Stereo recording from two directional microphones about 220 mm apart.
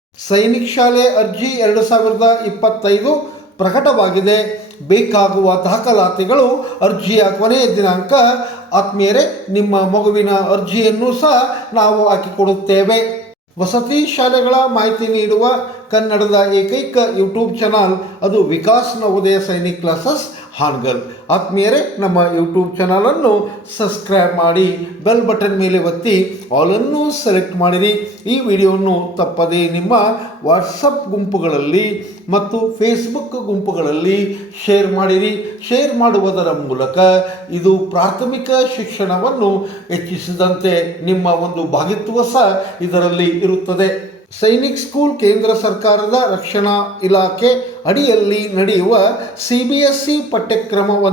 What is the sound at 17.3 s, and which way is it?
Speech, 15° left (ahead or behind).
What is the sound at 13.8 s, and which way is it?
Speech, 20° left (ahead or behind).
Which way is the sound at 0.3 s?
30° left (ahead or behind).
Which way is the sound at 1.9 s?
15° left (ahead or behind).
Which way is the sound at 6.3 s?
15° left (ahead or behind).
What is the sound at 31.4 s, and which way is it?
A man's voice, 30° left (ahead or behind).